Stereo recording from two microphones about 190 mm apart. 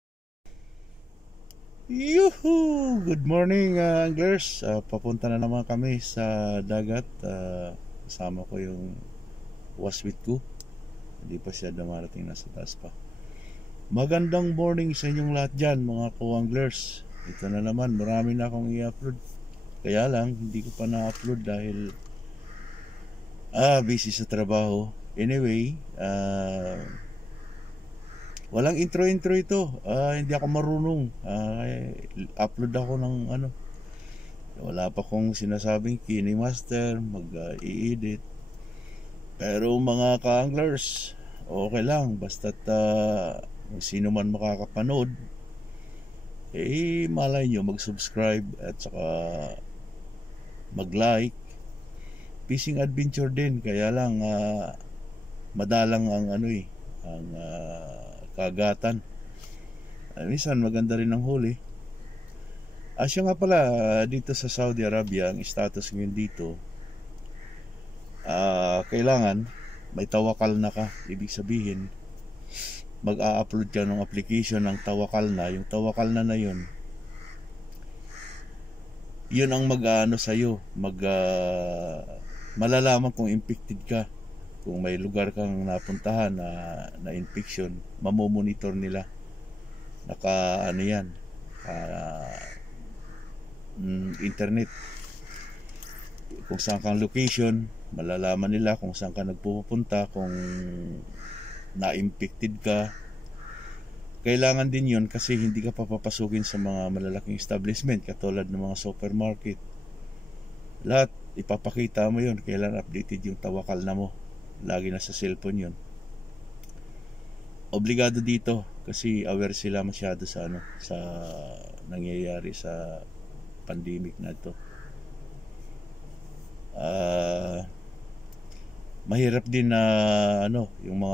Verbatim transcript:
Yuhu! Good morning, uh, anglers. Uh, papunta na naman kami sa dagat. Uh, kasama ko yung waswit ko. Hindi pa siya dumarating, nasa taas pa. Magandang morning sa inyong lahat dyan, mga co-anglers. Ito na naman, marami na akong i-upload. Kaya lang, hindi ko pa na-upload dahil ah, busy sa trabaho. Anyway, uh, walang intro-intro ito. Uh, hindi ako marunong. Uh, upload ako ng ano. Wala pa kong sinasabing KineMaster, mag-i-edit. Uh, Pero mga ka-anglers, okay lang. Basta't uh, sino man makakapanood, eh malay nyo mag-subscribe at saka mag-like. Fishing adventure din. Kaya lang uh, madalang ang ano eh, ang uh, kagatan. Uh, minsan maganda rin ang huli. Asya nga pala, uh, dito sa Saudi Arabia, ang status ngayon dito, uh, kailangan may tawakal na ka. Ibig sabihin, mag-a-upload ka ng application ng tawakal na. Yung tawakal na na yun, yun ang mag-ano sa'yo, mag uh, malalaman kung infected ka. Kung may lugar kang napuntahan na, na infection, mamomonitor nila. Naka ano yan, uh, mm, internet. Kung saan kang location, malalaman nila kung saan ka nagpupunta, kung na-infected ka. Kailangan din yun kasi hindi ka papapasukin sa mga malalaking establishment katulad ng mga supermarket. Lahat ipapakita mo yun, kailan updated yung tawakal na mo. Lagi na sa cellphone yun. Obligado dito kasi aware sila masyado sa ano, sa nangyayari sa pandemic na ito. Uh, mahirap din na ano, yung mga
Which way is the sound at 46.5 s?
10° right (ahead or behind).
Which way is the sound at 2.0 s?
5° right (ahead or behind).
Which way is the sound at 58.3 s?
5° right (ahead or behind).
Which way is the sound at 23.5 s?
5° right (ahead or behind).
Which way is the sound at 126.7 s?
5° right (ahead or behind).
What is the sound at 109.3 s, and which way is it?
Speech, 5° right (ahead or behind).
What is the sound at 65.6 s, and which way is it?
Speech, 10° right (ahead or behind).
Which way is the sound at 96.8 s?
5° right (ahead or behind).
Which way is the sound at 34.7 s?
5° right (ahead or behind).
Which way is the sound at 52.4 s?
5° right (ahead or behind).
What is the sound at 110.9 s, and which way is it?
Speech, 5° right (ahead or behind).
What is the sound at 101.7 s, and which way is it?
Speech, 5° right (ahead or behind).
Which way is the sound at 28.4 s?
5° right (ahead or behind).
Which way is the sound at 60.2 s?
5° right (ahead or behind).